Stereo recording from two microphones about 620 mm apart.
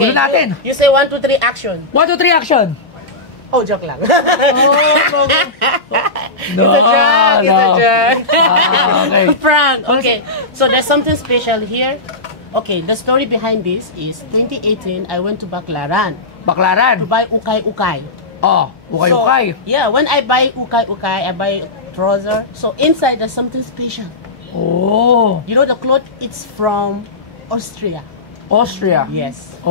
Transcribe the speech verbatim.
Ulo natin. You say one, two, three, action. one, two, three, action. Oh, joke lang. Oh, no, no. No, it's a joke, no. It's a joke. Ah, okay. Prank. Okay, so there's something special here. Okay, the story behind this is twenty eighteen, I went to Baclaran. Baclaran? To buy ukay-ukay. Oh, ukay-ukay. So, yeah, when I buy ukay-ukay, I buy trouser. So inside there's something special. Oh. You know the cloth, it's from Austria. Austria? Yes. Oh.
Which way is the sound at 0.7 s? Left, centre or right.
Right.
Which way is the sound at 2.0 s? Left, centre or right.
Centre.